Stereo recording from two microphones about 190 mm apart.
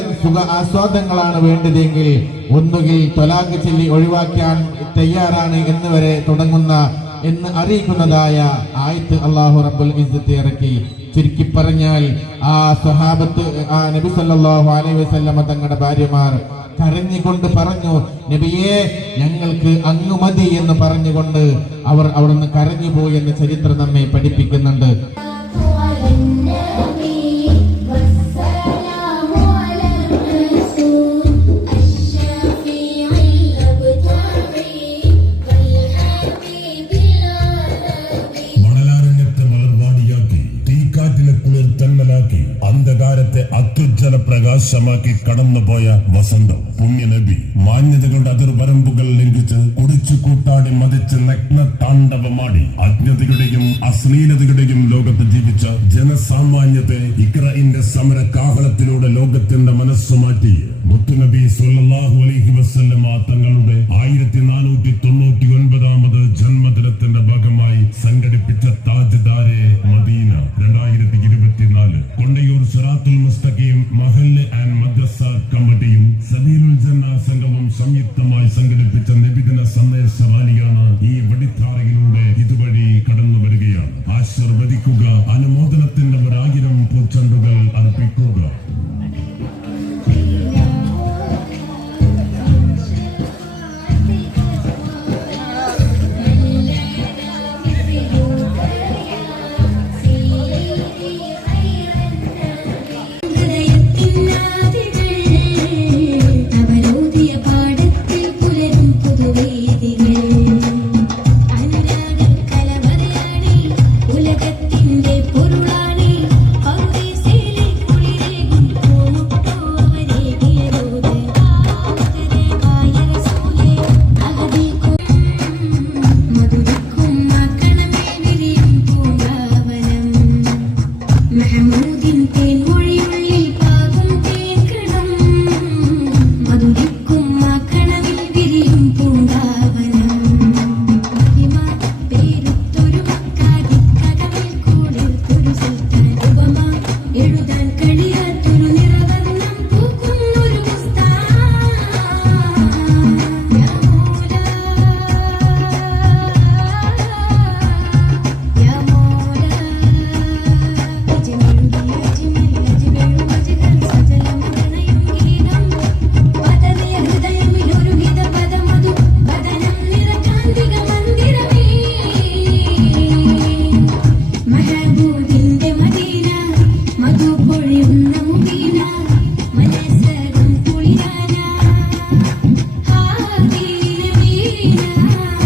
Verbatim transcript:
സുഖ ആസ്വാദങ്ങളാണ് വേണ്ടതെങ്കിൽ ഒന്നുകിൽ ത്വലാഖ് ചൊല്ലി ഒഴിവാക്കാൻ തയ്യാറാണ് എന്ന് വരെ തുടങ്ങുന്ന എന്ന് അറിയിക്കുന്നതായ ആയത്ത് അല്ലാഹു റബ്ബുൽ ഇസ്സത്ത് ഇറക്കി. ചുരുക്കി പറഞ്ഞാൽ ആ സ്വഹാബത്ത് ആ നബി സല്ലല്ലാഹു അലൈഹി വസല്ലമ തങ്ങളുടെ ഭാര്യമാർ കരഞ്ഞുകൊണ്ട് പറഞ്ഞു, നബിയെ ഞങ്ങൾക്ക് അങ്ങ് മതി എന്ന് പറഞ്ഞുകൊണ്ട് അവർ അവിടുന്ന് കരഞ്ഞുപോയി എന്ന് ചരിത്രം നമ്മെ പഠിപ്പിക്കുന്നുണ്ട്. അന്ധകാരത്തെ അത്യുജ്വല പ്രകാശമാക്കി കടന്നുപോയ വസന്തം പുണ്യനബി മാന്യതകളുടെ അതിർവരമ്പുകൾ ലംഘിച്ച് കുടിച്ചു കൂട്ടാടി മതിച്ച് നഗ്ന താണ്ഡവമാടി അജ്ഞതയുടെയും അശ്ലീലതയുടെയും ലോകത്ത് ജീവിച്ച ജനസാമാന്യത്തെ ഇഖ്റഇന്റെ സമര കാഹളത്തിലൂടെ ലോകത്തിന്റെ മനസ്സു മാറ്റി മുത്തുനബി സ്വല്ലല്ലാഹു അലൈഹി വസല്ലമ തങ്ങളുടെ ആയിരത്തി നാനൂറ്റി തൊണ്ണൂറ്റി ഒൻപതാമത് ജന്മദിനത്തിന്റെ ഭാഗമായി സംഘടിപ്പിച്ച താജ്ദാരെ മദീന രണ്ടായിരത്തി ഇരുപത്തിനാല് കൊണ്ടയൂർ സിറാത്തുൽ മുസ്തഖീം മഹല്ല് ആൻഡ് മദ്രസ കമ്മിറ്റിയും സബീലുൽ ജന്ന സംഘവും സംയുക്തമായി സംഘടിപ്പിച്ച നബിദിന സന്ദേശ റാലിയാണ് ഈ വെടിത്താറയിലൂടെ ഇതുവഴി കടന്നു വരികയാണ്. ആശീർവദിക്കുക, അനുമോദനത്തിന്റെ ഒരായിരം പൂച്ചെണ്ടുകൾ അർപ്പിക്കുക.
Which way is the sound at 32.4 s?
55° left (ahead or behind).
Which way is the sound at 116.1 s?
40° right (ahead or behind).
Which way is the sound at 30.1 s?
55° left (ahead or behind).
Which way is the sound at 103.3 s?
50° right (ahead or behind).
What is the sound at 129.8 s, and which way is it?
Music, 50° right (ahead or behind).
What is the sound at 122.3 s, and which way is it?
Music, 30° right (ahead or behind).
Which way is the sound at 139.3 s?
45° right (ahead or behind).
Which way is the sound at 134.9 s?
45° right (ahead or behind).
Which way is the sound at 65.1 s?
50° left (ahead or behind).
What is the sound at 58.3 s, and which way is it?
A man's voice, 55° left (ahead or behind).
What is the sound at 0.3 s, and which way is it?
A man's voice, 30° left (ahead or behind).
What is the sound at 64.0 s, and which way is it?
A man's voice, 50° left (ahead or behind).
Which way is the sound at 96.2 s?
55° left (ahead or behind).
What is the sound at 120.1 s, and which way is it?
Music, 30° right (ahead or behind).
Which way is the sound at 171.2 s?
50° right (ahead or behind).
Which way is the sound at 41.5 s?
55° left (ahead or behind).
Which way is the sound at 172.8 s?
50° right (ahead or behind).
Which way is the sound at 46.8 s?
45° left (ahead or behind).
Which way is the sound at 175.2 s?
50° right (ahead or behind).